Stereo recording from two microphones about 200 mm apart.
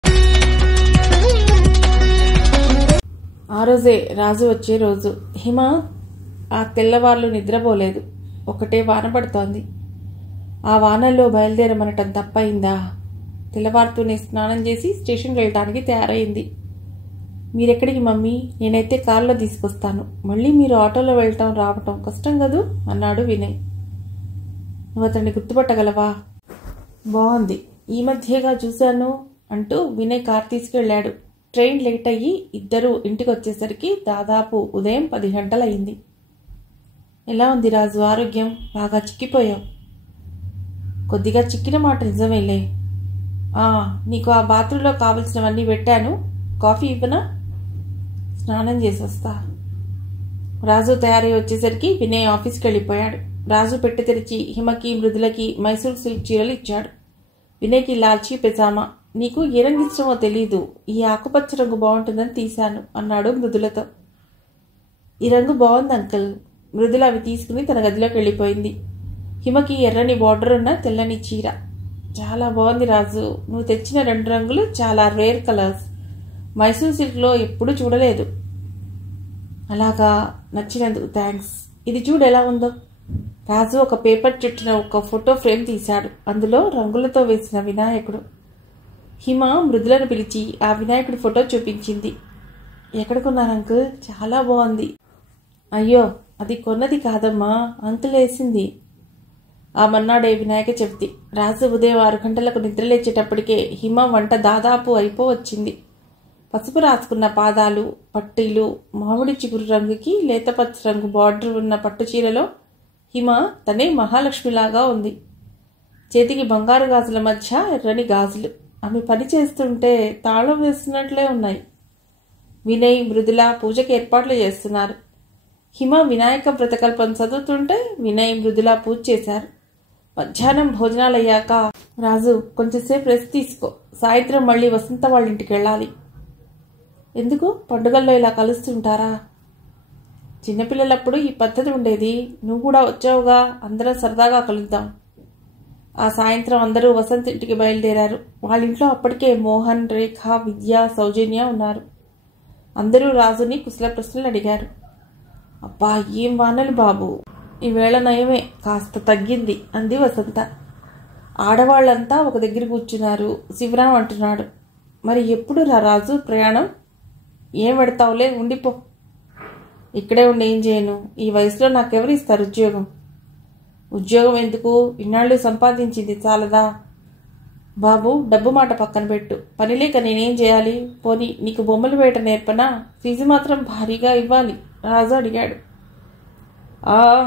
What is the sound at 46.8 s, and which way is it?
Speech, 30° left (ahead or behind).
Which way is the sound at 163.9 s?
30° left (ahead or behind).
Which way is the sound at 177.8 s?
30° left (ahead or behind).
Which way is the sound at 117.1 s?
30° left (ahead or behind).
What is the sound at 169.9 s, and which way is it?
Speech, 30° left (ahead or behind).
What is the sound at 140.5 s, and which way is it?
A woman's voice, 30° left (ahead or behind).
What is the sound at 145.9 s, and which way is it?
A woman's voice, 30° left (ahead or behind).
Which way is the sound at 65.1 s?
30° left (ahead or behind).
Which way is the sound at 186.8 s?
30° left (ahead or behind).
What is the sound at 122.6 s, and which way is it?
Speech, 30° left (ahead or behind).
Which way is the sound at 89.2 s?
30° left (ahead or behind).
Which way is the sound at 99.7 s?
30° left (ahead or behind).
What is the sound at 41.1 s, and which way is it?
A woman's voice, 30° left (ahead or behind).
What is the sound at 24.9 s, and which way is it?
A woman's voice, 30° left (ahead or behind).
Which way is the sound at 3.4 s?
25° left (ahead or behind).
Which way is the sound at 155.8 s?
30° left (ahead or behind).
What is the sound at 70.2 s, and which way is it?
Speech, 30° left (ahead or behind).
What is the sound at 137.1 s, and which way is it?
A woman's voice, 30° left (ahead or behind).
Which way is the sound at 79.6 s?
30° left (ahead or behind).